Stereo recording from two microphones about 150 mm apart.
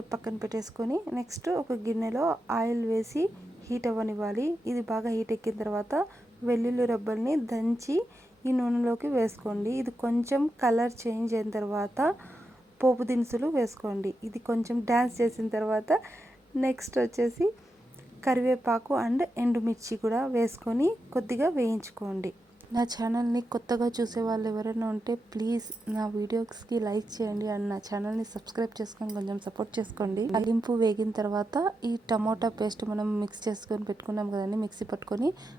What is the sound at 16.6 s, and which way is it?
A woman's voice, 20° right (ahead or behind).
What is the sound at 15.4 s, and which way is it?
Speech, 5° right (ahead or behind).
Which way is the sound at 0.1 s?
25° right (ahead or behind).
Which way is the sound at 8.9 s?
15° right (ahead or behind).